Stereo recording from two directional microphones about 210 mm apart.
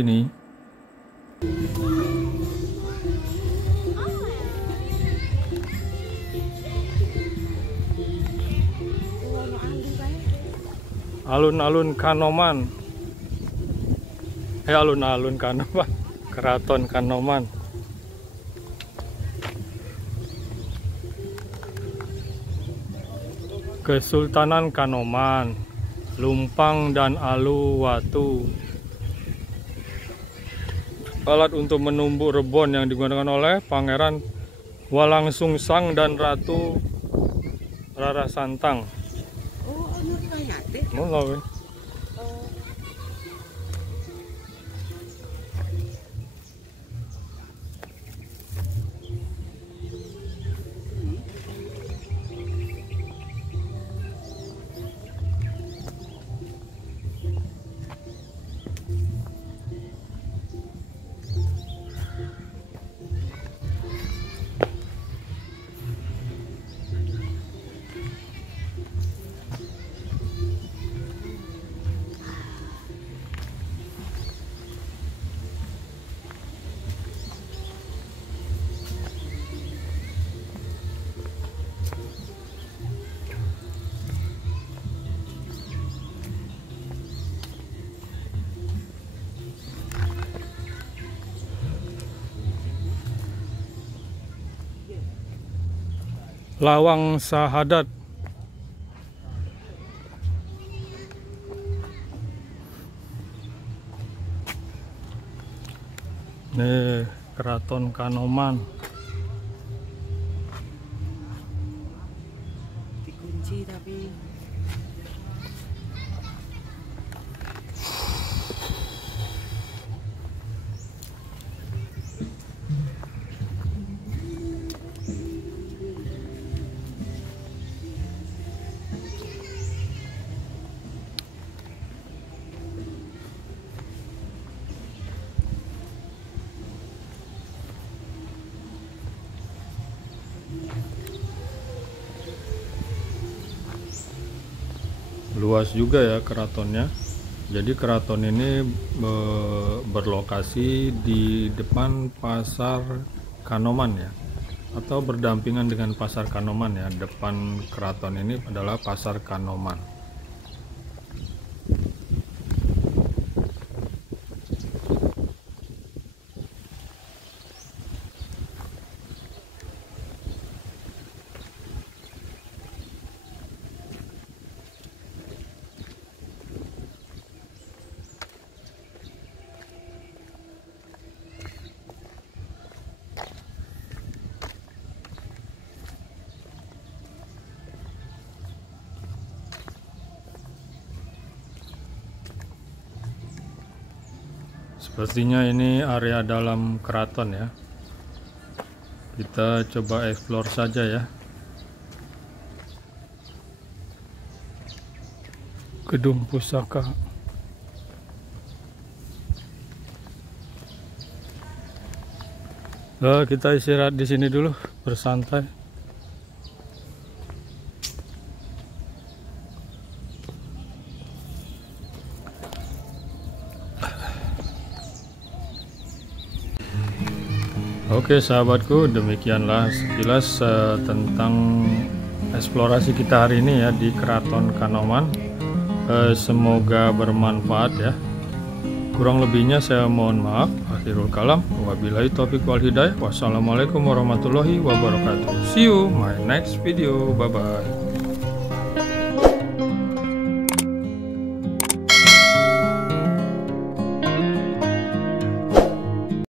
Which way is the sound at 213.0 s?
10° right (ahead or behind).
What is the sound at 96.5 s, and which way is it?
Speech, centre (ahead or behind).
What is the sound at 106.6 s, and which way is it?
Speech, 15° right (ahead or behind).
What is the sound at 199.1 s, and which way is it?
Speech, 5° right (ahead or behind).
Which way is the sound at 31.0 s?
5° left (ahead or behind).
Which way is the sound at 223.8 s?
Centre (ahead or behind).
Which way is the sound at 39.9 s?
50° left (ahead or behind).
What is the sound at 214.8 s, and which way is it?
Speech, 20° right (ahead or behind).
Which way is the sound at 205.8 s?
5° right (ahead or behind).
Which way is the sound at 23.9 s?
10° left (ahead or behind).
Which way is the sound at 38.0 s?
5° left (ahead or behind).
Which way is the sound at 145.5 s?
5° right (ahead or behind).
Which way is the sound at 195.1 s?
Centre (ahead or behind).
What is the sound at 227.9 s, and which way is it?
Speech, 5° right (ahead or behind).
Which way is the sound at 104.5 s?
10° left (ahead or behind).